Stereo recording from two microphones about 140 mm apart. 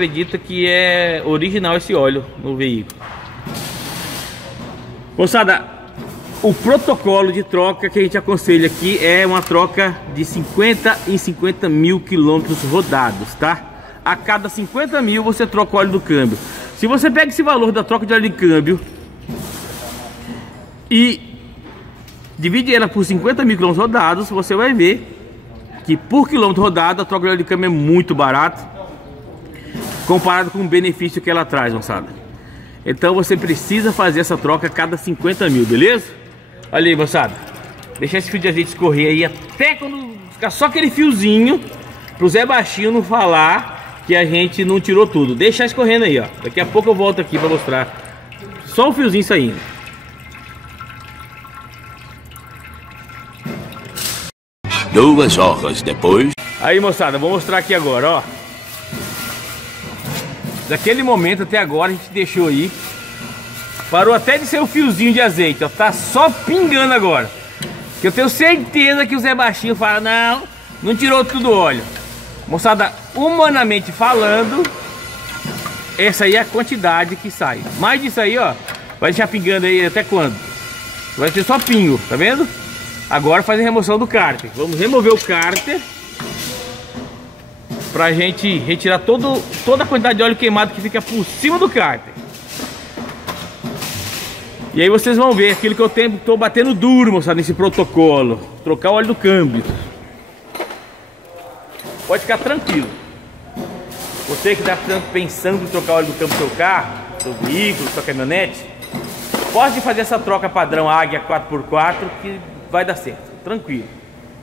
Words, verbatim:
Acredita que é original esse óleo no veículo. Moçada, o protocolo de troca que a gente aconselha aqui é uma troca de cinquenta em cinquenta mil quilômetros rodados, tá? A cada cinquenta mil você troca o óleo do câmbio. Se você pega esse valor da troca de óleo de câmbio e divide ela por cinquenta mil quilômetros rodados, você vai ver que por quilômetro rodado a troca de óleo de câmbio é muito barato comparado com o benefício que ela traz, moçada. Então você precisa fazer essa troca a cada cinquenta mil, beleza? Olha aí, moçada. Deixar esse fio de azeite escorrer aí até quando ficar só aquele fiozinho, pro Zé Baixinho não falar que a gente não tirou tudo. Deixar escorrendo aí, ó. Daqui a pouco eu volto aqui pra mostrar só o fiozinho saindo. Duas horas depois. Aí, moçada, vou mostrar aqui agora, ó. Daquele momento até agora a gente deixou aí. Parou até de ser o fiozinho de azeite, ó. Tá só pingando agora. Que eu tenho certeza que o Zé Baixinho fala, não, não tirou tudo o óleo. Moçada, humanamente falando, essa aí é a quantidade que sai. Mais disso aí, ó, vai deixar pingando aí até quando? Vai ser só pingo, tá vendo? Agora faz a remoção do cárter. Vamos remover o cárter pra gente retirar todo, toda a quantidade de óleo queimado que fica por cima do cárter. E aí vocês vão ver aquilo que eu tenho, tô batendo duro, moçada, nesse protocolo. Trocar o óleo do câmbio. Pode ficar tranquilo. Você que está pensando em trocar o óleo do câmbio do seu carro, do seu veículo, da sua caminhonete, pode fazer essa troca padrão Águia quatro por quatro que vai dar certo, tranquilo.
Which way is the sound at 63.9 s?
10° left (ahead or behind).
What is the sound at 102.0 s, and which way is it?
Speech, 5° left (ahead or behind).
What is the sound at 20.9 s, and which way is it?
A man's voice, 15° left (ahead or behind).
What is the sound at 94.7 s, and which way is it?
Speech, 5° left (ahead or behind).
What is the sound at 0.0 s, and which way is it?
A man's voice, 5° right (ahead or behind).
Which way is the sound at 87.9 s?
5° right (ahead or behind).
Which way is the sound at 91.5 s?
5° right (ahead or behind).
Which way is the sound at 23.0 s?
20° left (ahead or behind).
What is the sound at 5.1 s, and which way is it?
A man's voice, centre (ahead or behind).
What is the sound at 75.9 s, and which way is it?
Speech, 15° left (ahead or behind).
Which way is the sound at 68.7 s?
10° left (ahead or behind).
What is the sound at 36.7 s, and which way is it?
A man's voice, 5° right (ahead or behind).